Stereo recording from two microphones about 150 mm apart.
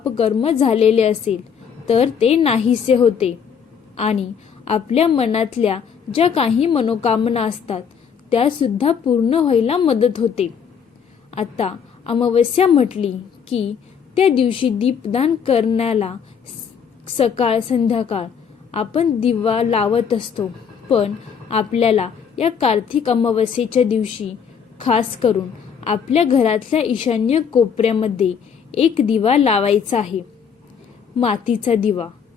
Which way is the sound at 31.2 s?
45° left (ahead or behind).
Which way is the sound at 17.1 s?
40° left (ahead or behind).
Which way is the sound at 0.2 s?
40° left (ahead or behind).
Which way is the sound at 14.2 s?
40° left (ahead or behind).